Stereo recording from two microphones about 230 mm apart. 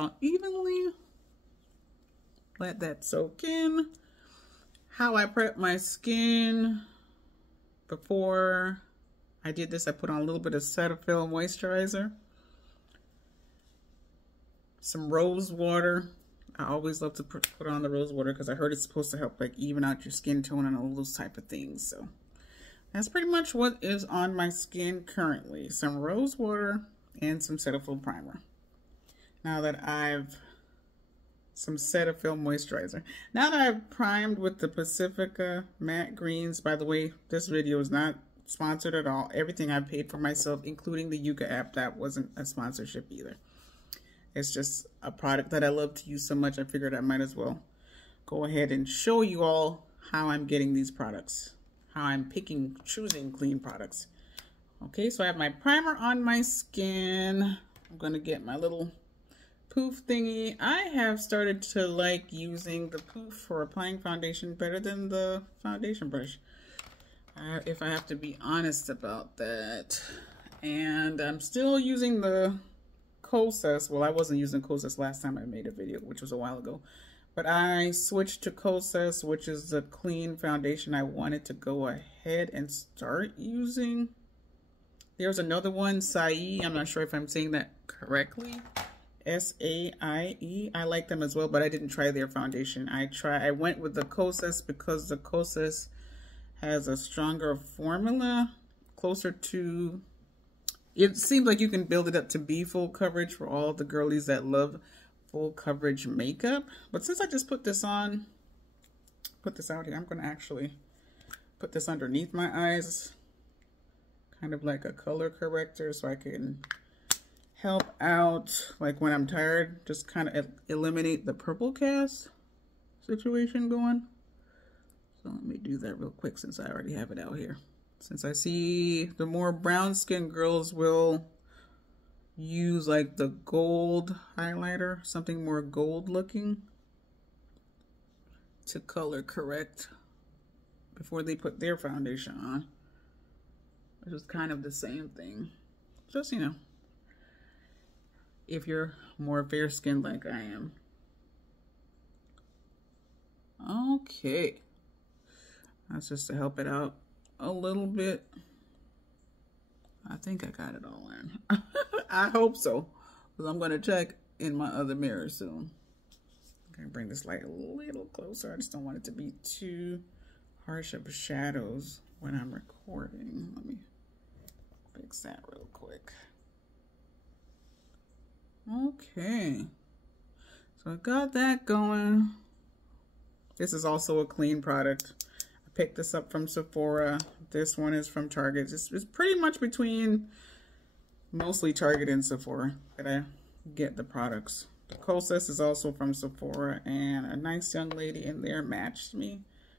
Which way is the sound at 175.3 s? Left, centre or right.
Centre.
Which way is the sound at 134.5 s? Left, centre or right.
Centre.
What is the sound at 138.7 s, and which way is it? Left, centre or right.
Speech, centre.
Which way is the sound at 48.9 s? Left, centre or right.
Centre.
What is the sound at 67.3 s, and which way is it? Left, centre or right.
Speech, centre.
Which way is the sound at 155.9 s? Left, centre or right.
Centre.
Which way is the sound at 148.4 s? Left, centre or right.
Centre.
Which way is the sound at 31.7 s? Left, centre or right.
Centre.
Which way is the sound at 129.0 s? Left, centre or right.
Centre.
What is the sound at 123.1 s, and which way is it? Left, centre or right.
Speech, centre.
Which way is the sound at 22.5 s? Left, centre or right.
Centre.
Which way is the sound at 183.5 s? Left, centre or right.
Centre.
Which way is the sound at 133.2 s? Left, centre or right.
Centre.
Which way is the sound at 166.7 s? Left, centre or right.
Centre.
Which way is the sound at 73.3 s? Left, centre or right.
Centre.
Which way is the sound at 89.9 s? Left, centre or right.
Centre.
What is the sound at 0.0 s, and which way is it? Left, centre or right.
Speech, centre.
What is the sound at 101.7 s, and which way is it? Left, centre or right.
Speech, centre.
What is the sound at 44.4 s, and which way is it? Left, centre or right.
Speech, centre.